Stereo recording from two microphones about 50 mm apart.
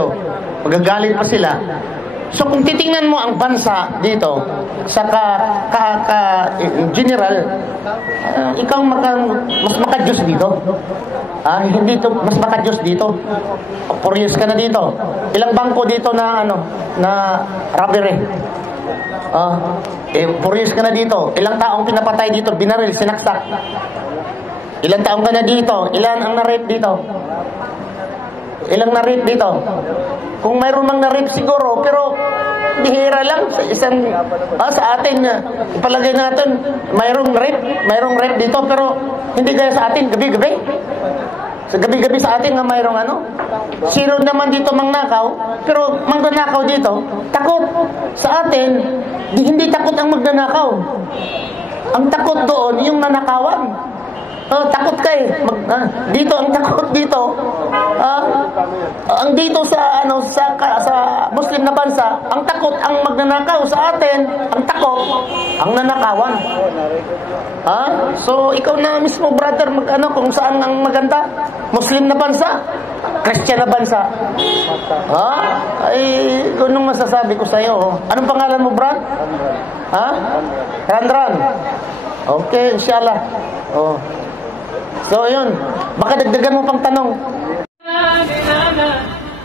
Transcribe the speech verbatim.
magagalit pa sila. So kung titingnan mo ang bansa dito sa ka, ka, ka general, uh, ikaw maka, mas maka-Diyos dito. Ah, hindi to mas maka-Diyos dito. four years ka na dito. Ilang bangko dito na ano, na robbery. Ah, eh four years ka na dito. Ilang taong pinapatay dito, binaril, sinaksak. Ilang taong ka na dito, ilan ang na-rape dito? Ilang na-rape dito? Kung mayroon mang na-rape siguro, pero bihira lang sa isang ah, sa atin uh, ipalagay natin mayroong rape, mayroong rape dito, pero hindi gaya sa atin gabi-gabi. Sa gabi-gabi sa atin nga mayroong ano. Zero naman dito mangnakaw, pero mangnanakaw dito, takot. Sa atin, di, hindi takot ang magnanakaw. Ang takot doon yung nanakawan. Oh, takot ka eh. Mag, ah, dito ang takot dito. Ah, ang dito sa ano sa sa Muslim na bansa, ang takot ang magnanakaw. Sa atin, ang takot ang nanakawan. Ah, so ikaw na mismo brother mag ano kung saan ang maganda? Muslim na bansa, Christian na bansa. Ha? Ay, anong masasabi ko sa iyo? Anong pangalan mo, Brad? Ha? Randran. Okay, inshallah. Oh. So, yun. Baka dagdagan mo pang tanong.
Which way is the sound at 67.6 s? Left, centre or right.
Right.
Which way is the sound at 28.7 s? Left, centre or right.
Right.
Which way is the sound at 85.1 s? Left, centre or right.
Right.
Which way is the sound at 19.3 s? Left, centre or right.
Right.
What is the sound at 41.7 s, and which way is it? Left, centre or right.
A woman's voice, right.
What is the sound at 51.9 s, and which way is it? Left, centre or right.
A man's voice, right.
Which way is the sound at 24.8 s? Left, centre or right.
Right.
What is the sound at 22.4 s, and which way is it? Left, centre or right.
A woman's voice, right.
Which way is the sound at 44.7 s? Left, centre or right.
Right.